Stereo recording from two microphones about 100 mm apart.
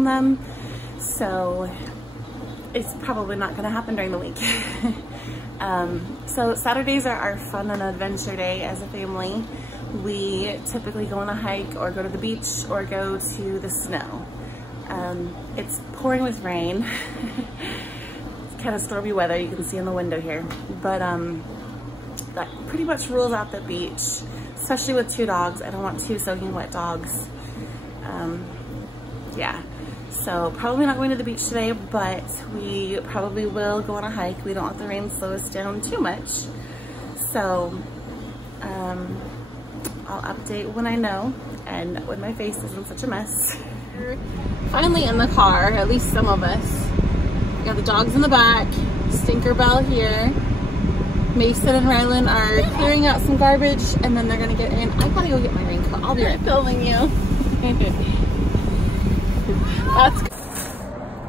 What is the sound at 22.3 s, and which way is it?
Speech, 15° left (ahead or behind).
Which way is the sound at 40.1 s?
15° left (ahead or behind).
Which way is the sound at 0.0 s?
20° left (ahead or behind).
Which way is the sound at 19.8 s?
5° left (ahead or behind).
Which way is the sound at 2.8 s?
20° left (ahead or behind).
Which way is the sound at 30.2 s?
20° left (ahead or behind).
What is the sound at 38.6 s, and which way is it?
Speech, 15° left (ahead or behind).